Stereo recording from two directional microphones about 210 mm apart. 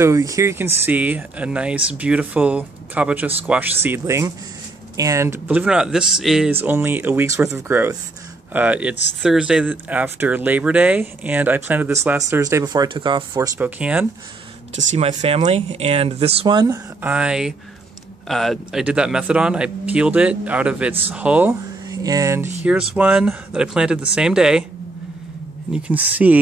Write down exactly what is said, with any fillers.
So here you can see a nice, beautiful kabocha squash seedling, and believe it or not, this is only a week's worth of growth. Uh, it's Thursday after Labor Day, and I planted this last Thursday before I took off for Spokane to see my family, and this one, I, uh, I did that method on. I peeled it out of its hull, and here's one that I planted the same day, and you can see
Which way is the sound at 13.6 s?
5° right (ahead or behind).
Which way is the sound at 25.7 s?
5° right (ahead or behind).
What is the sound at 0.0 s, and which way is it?
Speech, 15° right (ahead or behind).